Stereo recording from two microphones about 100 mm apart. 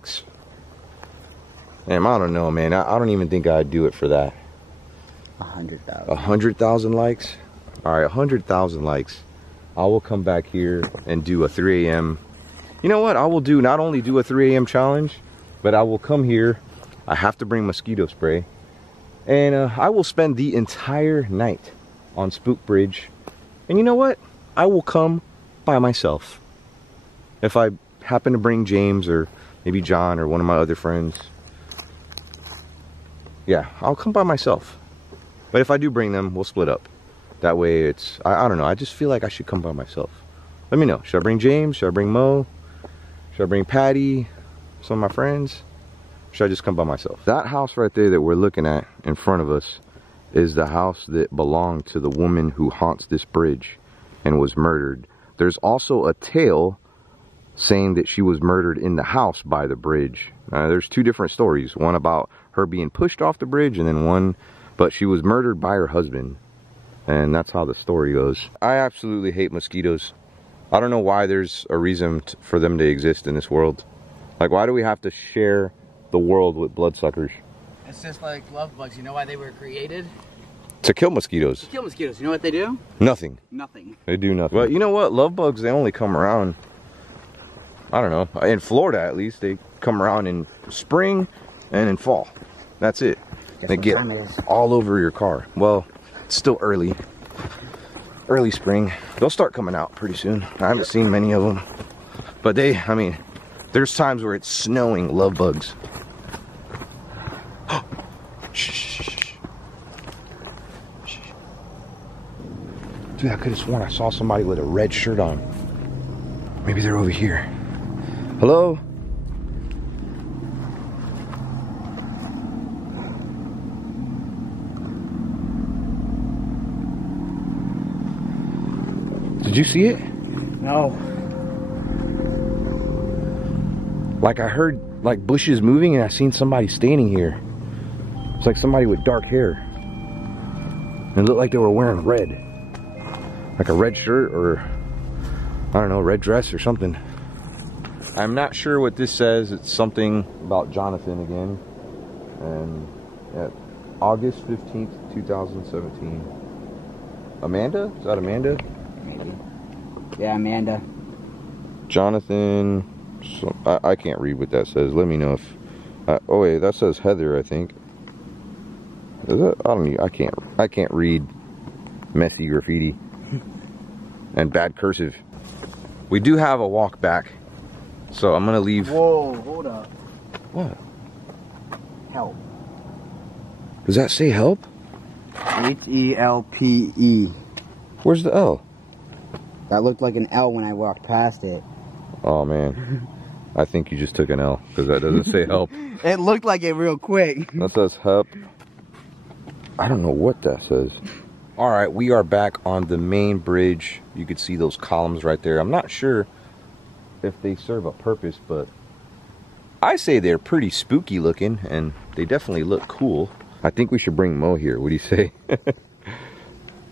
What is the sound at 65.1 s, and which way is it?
Speech, 15° right (ahead or behind).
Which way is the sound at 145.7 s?
25° right (ahead or behind).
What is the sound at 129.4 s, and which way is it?
Wild animals, 15° right (ahead or behind).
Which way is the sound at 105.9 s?
20° right (ahead or behind).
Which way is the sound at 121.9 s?
30° right (ahead or behind).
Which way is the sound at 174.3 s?
15° right (ahead or behind).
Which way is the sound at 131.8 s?
30° right (ahead or behind).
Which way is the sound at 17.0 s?
Centre (ahead or behind).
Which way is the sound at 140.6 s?
20° right (ahead or behind).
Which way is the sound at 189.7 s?
30° right (ahead or behind).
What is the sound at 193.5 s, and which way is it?
Speech, 15° right (ahead or behind).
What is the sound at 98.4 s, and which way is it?
Speech, 10° left (ahead or behind).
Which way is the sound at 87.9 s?
5° left (ahead or behind).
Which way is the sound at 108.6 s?
5° left (ahead or behind).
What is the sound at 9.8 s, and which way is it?
Speech, 10° right (ahead or behind).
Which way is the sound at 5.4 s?
35° right (ahead or behind).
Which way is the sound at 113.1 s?
10° right (ahead or behind).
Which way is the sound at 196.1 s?
5° left (ahead or behind).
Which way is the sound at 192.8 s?
25° right (ahead or behind).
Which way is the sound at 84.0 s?
20° right (ahead or behind).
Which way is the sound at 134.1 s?
15° right (ahead or behind).